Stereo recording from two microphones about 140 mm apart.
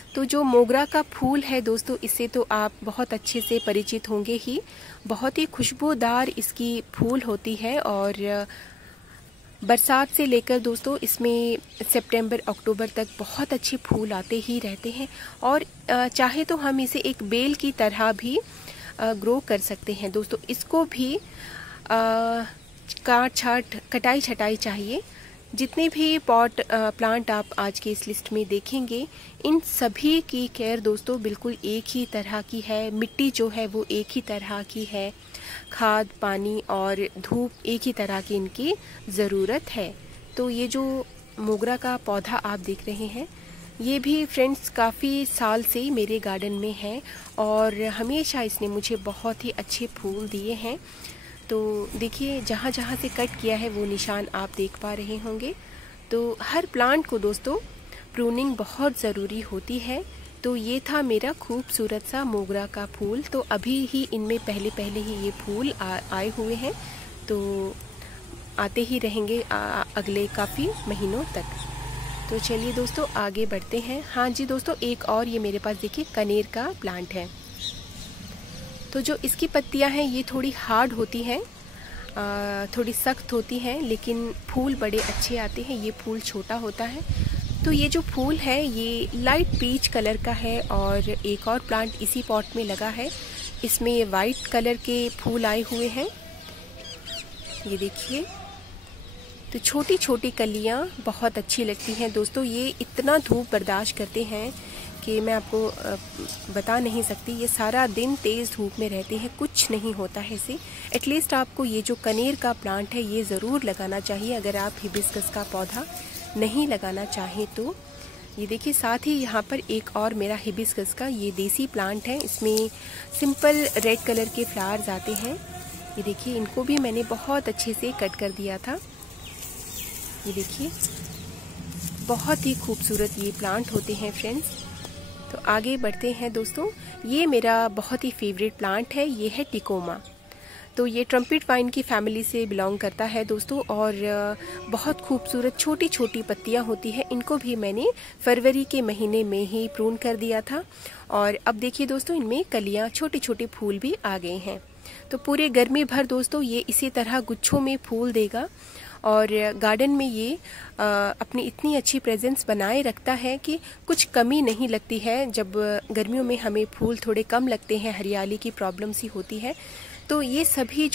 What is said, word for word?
तो जो मोगरा का फूल है दोस्तों, इससे तो आप बहुत अच्छे से परिचित होंगे ही। बहुत ही खुशबूदार इसकी फूल होती है और बरसात से लेकर दोस्तों इसमें सितंबर अक्टूबर तक बहुत अच्छे फूल आते ही रहते हैं। और चाहे तो हम इसे एक बेल की तरह भी ग्रो कर सकते हैं दोस्तों। इसको भी काट छाट कटाई छटाई चाहिए। जितने भी पॉट प्लांट आप आज के इस लिस्ट में देखेंगे, इन सभी की केयर दोस्तों बिल्कुल एक ही तरह की है। मिट्टी जो है वो एक ही तरह की है, खाद पानी और धूप एक ही तरह की इनकी ज़रूरत है। तो ये जो मोगरा का पौधा आप देख रहे हैं, ये भी फ्रेंड्स काफ़ी साल से मेरे गार्डन में है और हमेशा इसने मुझे बहुत ही अच्छे फूल दिए हैं। तो देखिए जहाँ जहाँ से कट किया है वो निशान आप देख पा रहे होंगे। तो हर प्लांट को दोस्तों प्रूनिंग बहुत ज़रूरी होती है। तो ये था मेरा खूबसूरत सा मोगरा का फूल। तो अभी ही इनमें पहले पहले ही ये फूल आ, आए हुए हैं, तो आते ही रहेंगे आ, अगले काफ़ी महीनों तक। तो चलिए दोस्तों आगे बढ़ते हैं। हाँ जी दोस्तों, एक और ये मेरे पास देखिए कनेर का प्लांट है। तो जो इसकी पत्तियां हैं ये थोड़ी हार्ड होती हैं, थोड़ी सख्त होती हैं, लेकिन फूल बड़े अच्छे आते हैं। ये फूल छोटा होता है। तो ये जो फूल है ये लाइट पीच कलर का है और एक और प्लांट इसी पॉट में लगा है, इसमें ये वाइट कलर के फूल आए हुए हैं। ये देखिए, तो छोटी छोटी कलियां बहुत अच्छी लगती हैं दोस्तों। ये इतना धूप बर्दाश्त करते हैं कि मैं आपको बता नहीं सकती। ये सारा दिन तेज़ धूप में रहते हैं, कुछ नहीं होता है इसे। एटलीस्ट आपको ये जो कनेर का प्लांट है ये ज़रूर लगाना चाहिए अगर आप हिबिस्कस का पौधा नहीं लगाना चाहें तो। ये देखिए, साथ ही यहाँ पर एक और मेरा हिबिस्कस का ये देसी प्लांट है। इसमें सिंपल रेड कलर के फ्लावर्स आते हैं। ये देखिए, इनको भी मैंने बहुत अच्छे से कट कर दिया था। ये देखिए, बहुत ही खूबसूरत ये प्लांट होते हैं फ्रेंड्स। तो आगे बढ़ते हैं दोस्तों। ये मेरा बहुत ही फेवरेट प्लांट है, ये है टिकोमा। तो ये ट्रम्पेट वाइन की फैमिली से बिलोंग करता है दोस्तों और बहुत खूबसूरत छोटी छोटी पत्तियां होती है। इनको भी मैंने फरवरी के महीने में ही प्रून कर दिया था और अब देखिए दोस्तों इनमें कलियां छोटे छोटे फूल भी आ गए हैं। तो पूरे गर्मी भर दोस्तों ये इसी तरह गुच्छों में फूल देगा और गार्डन में ये आ, अपनी इतनी अच्छी प्रेजेंस बनाए रखता है कि कुछ कमी नहीं लगती है। जब गर्मियों में हमें फूल थोड़े कम लगते हैं, हरियाली की प्रॉब्लम सी होती है, तो ये सभी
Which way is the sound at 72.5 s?
10° left (ahead or behind).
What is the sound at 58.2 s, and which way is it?
Speech, 10° left (ahead or behind).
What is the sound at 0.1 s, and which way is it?
Speech, 10° left (ahead or behind).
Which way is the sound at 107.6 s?
15° left (ahead or behind).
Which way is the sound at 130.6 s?
5° left (ahead or behind).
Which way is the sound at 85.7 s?
5° left (ahead or behind).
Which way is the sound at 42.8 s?
10° left (ahead or behind).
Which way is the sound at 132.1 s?
10° left (ahead or behind).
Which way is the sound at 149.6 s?
10° left (ahead or behind).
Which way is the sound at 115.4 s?
25° left (ahead or behind).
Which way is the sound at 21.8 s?
5° left (ahead or behind).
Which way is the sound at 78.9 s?
5° left (ahead or behind).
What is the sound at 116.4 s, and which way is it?
Speech, 15° left (ahead or behind).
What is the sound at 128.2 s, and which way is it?
Speech, 10° left (ahead or behind).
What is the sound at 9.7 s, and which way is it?
Speech, 10° left (ahead or behind).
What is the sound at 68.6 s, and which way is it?
Speech, 10° left (ahead or behind).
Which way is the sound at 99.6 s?
10° left (ahead or behind).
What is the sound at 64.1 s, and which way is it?
Speech, 10° left (ahead or behind).